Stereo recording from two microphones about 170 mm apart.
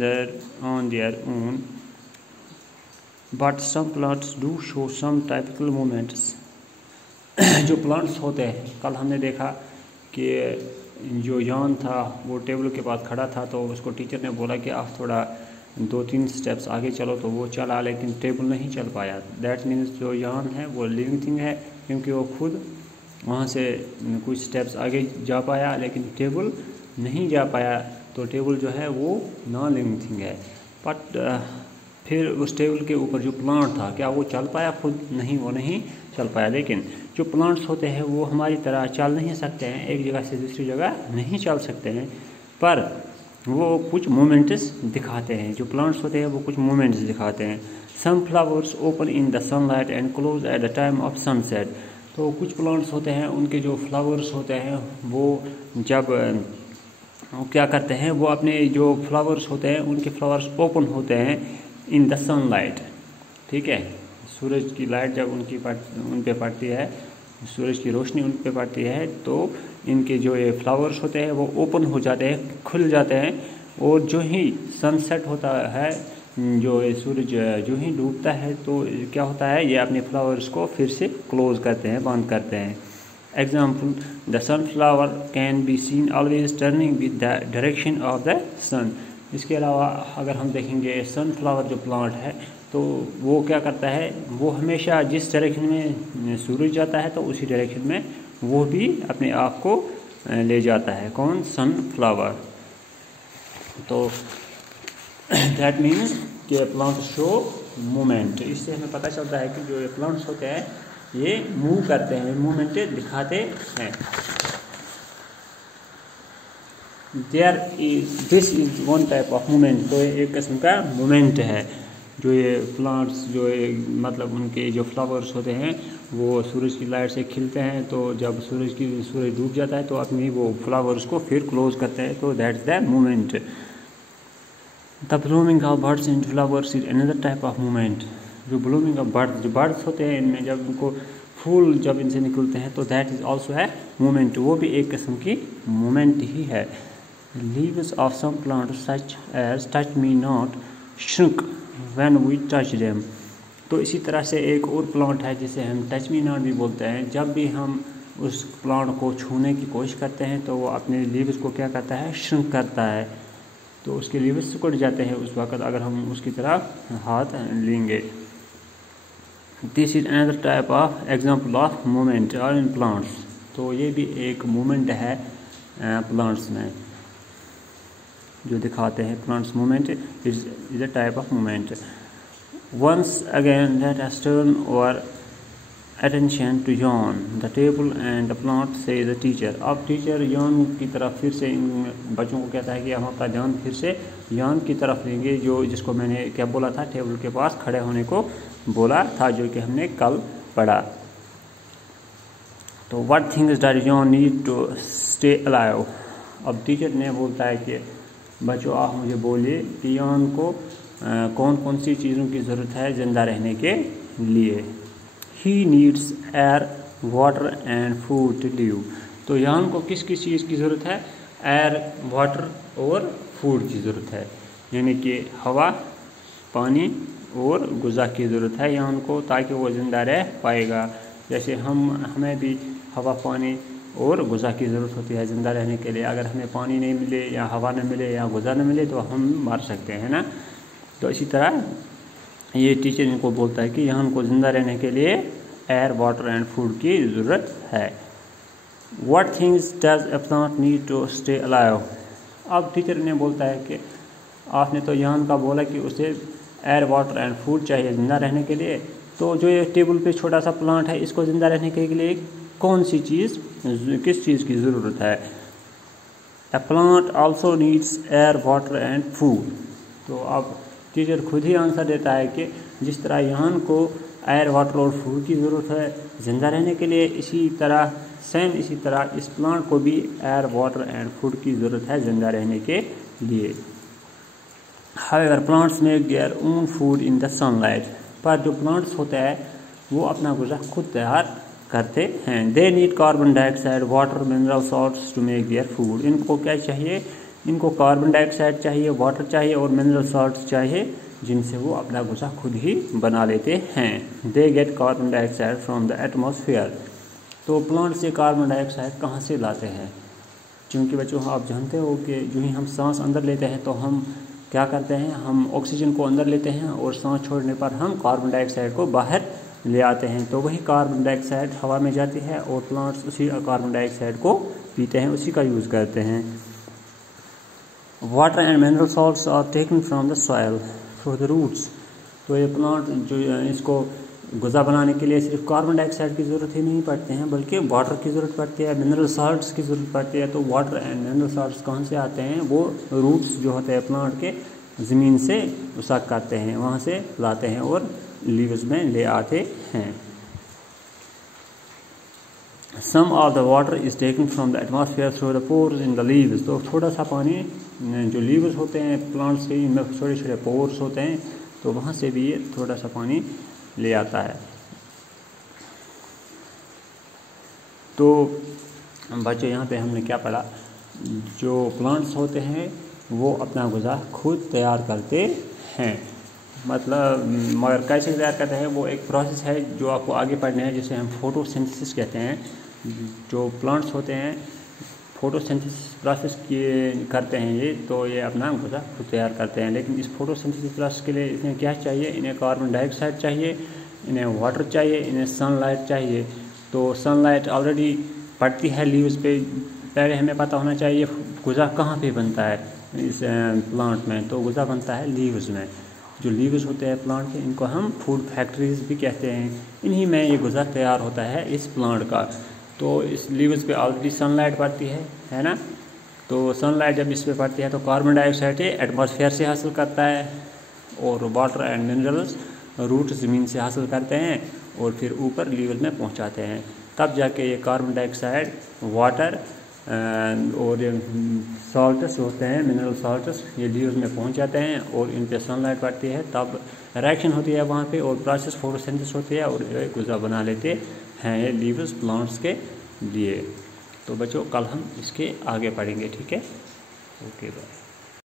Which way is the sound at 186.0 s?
5° left (ahead or behind).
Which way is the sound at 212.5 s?
Centre (ahead or behind).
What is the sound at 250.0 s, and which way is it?
Speech, 10° left (ahead or behind).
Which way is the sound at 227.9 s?
5° left (ahead or behind).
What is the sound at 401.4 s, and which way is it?
Speech, 5° left (ahead or behind).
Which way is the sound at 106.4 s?
30° left (ahead or behind).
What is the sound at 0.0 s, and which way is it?
Speech, centre (ahead or behind).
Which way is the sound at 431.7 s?
15° left (ahead or behind).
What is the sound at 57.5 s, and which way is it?
A man's voice, 5° left (ahead or behind).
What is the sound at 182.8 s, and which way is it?
A man's voice, 5° left (ahead or behind).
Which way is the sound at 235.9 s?
5° right (ahead or behind).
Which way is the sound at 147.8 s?
5° left (ahead or behind).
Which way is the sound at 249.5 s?
10° right (ahead or behind).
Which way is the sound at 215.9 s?
10° left (ahead or behind).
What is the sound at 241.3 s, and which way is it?
Speech, 5° left (ahead or behind).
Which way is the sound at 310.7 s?
15° left (ahead or behind).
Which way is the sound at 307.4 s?
5° left (ahead or behind).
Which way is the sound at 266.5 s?
10° left (ahead or behind).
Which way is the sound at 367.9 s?
5° left (ahead or behind).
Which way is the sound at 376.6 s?
5° left (ahead or behind).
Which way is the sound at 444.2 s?
5° left (ahead or behind).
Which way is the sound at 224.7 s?
Centre (ahead or behind).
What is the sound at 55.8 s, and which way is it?
A man's voice, 5° left (ahead or behind).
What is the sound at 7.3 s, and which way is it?
Speech, centre (ahead or behind).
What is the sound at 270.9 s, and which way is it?
A man's voice, centre (ahead or behind).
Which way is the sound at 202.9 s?
10° left (ahead or behind).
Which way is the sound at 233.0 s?
5° left (ahead or behind).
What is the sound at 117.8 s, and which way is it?
Speech, 30° left (ahead or behind).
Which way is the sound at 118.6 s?
15° left (ahead or behind).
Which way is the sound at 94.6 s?
Centre (ahead or behind).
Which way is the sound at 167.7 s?
5° left (ahead or behind).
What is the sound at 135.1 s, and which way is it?
Speech, centre (ahead or behind).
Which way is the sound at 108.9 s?
5° right (ahead or behind).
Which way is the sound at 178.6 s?
Centre (ahead or behind).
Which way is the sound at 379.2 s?
5° right (ahead or behind).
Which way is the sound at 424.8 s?
Centre (ahead or behind).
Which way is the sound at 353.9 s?
10° left (ahead or behind).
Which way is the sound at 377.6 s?
10° left (ahead or behind).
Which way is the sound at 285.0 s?
10° left (ahead or behind).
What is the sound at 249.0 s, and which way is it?
Speech, 5° left (ahead or behind).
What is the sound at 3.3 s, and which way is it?
Speech, 5° left (ahead or behind).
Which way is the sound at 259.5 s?
Centre (ahead or behind).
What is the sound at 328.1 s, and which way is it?
A man's voice, 15° left (ahead or behind).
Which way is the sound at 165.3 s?
5° left (ahead or behind).